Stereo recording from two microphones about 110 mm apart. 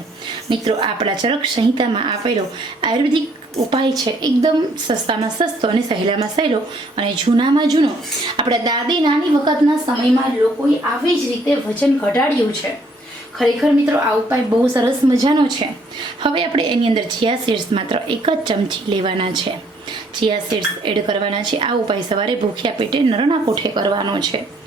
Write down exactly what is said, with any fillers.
મિત્રો, આપણા ચરક સંહિતામાં આપેલો આયુર્વેદિક ઉપાય છે એકદમ સસ્તામાં સસ્તો અને સહેલામાં સહેલો અને જૂનામાં જૂનો. આપણા દાદી નાની વખતના સમયમાં લોકોએ આવી જ રીતે વજન ઘટાડ્યું છે. ખરેખર મિત્રો, આ ઉપાય બહુ સરસ મજાનો છે. હવે આપણે એની અંદર ચિયા સીડ્સ માત્ર એક જ ચમચી લેવાના છે. ચિયા સીડ્સ એડ કરવાના છે. આ ઉપાય સવારે ભૂખ્યા પેટે નરના કોઠે કરવાનો છે.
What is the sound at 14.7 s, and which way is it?
A woman's voice, 25° right (ahead or behind).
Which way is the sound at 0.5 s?
50° right (ahead or behind).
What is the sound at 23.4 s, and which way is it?
Speech, 40° right (ahead or behind).